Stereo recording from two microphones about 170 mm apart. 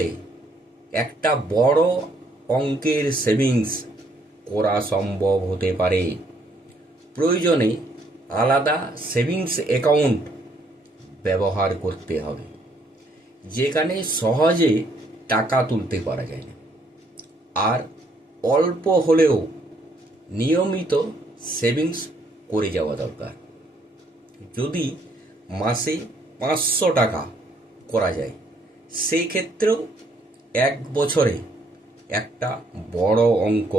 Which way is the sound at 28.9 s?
60° right (ahead or behind).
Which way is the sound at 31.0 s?
55° right (ahead or behind).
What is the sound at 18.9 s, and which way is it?
Speech, 60° right (ahead or behind).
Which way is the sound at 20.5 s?
60° right (ahead or behind).